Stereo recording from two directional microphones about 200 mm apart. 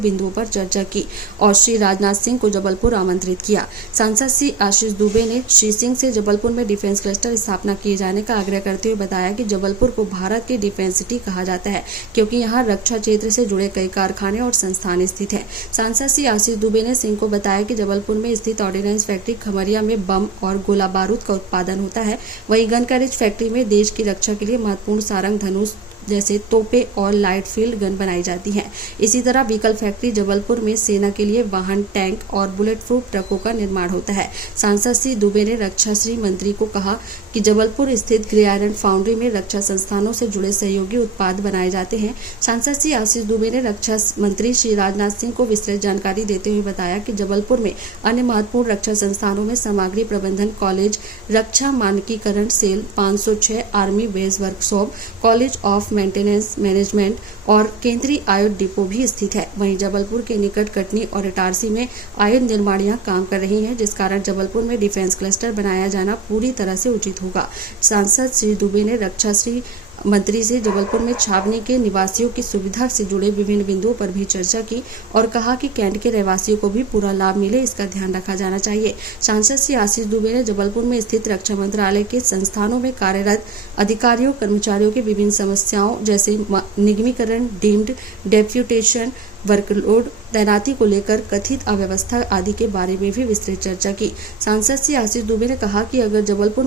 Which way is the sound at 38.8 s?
45° right (ahead or behind).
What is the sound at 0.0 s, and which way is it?
Speech, 45° right (ahead or behind).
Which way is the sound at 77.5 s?
50° right (ahead or behind).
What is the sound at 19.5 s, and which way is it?
Speech, 45° right (ahead or behind).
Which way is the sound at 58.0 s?
45° right (ahead or behind).